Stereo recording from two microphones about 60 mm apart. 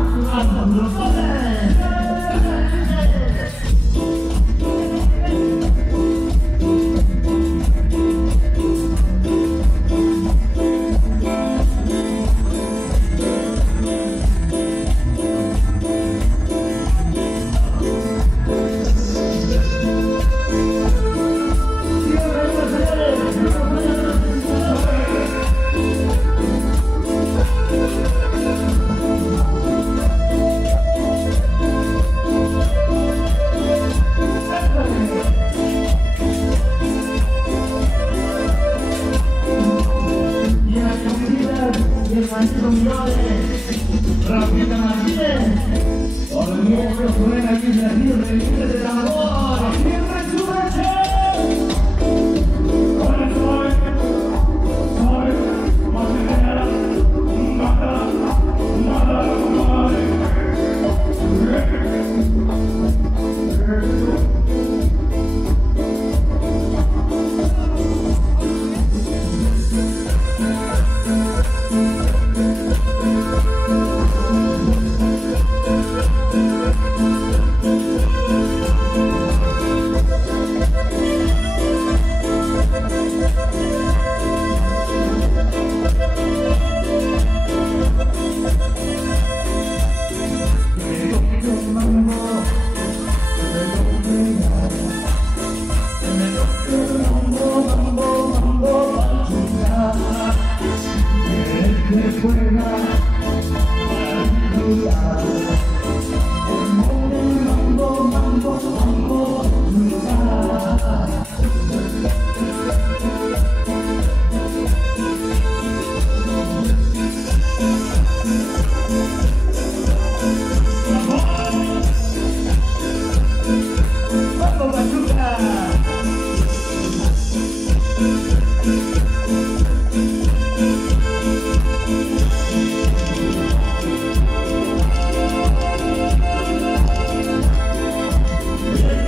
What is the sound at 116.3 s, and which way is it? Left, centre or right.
Music, centre.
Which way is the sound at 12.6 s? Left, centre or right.
Right.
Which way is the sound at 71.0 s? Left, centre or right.
Right.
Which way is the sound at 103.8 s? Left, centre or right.
Centre.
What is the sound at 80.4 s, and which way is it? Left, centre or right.
Music, centre.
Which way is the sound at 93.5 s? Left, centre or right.
Right.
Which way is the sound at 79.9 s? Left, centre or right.
Right.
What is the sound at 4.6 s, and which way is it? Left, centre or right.
Music, centre.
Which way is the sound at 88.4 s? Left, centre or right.
Right.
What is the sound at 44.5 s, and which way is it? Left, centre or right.
Music, left.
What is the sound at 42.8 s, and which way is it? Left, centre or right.
Music, centre.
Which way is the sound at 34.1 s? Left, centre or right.
Centre.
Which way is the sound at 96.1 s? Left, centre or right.
Right.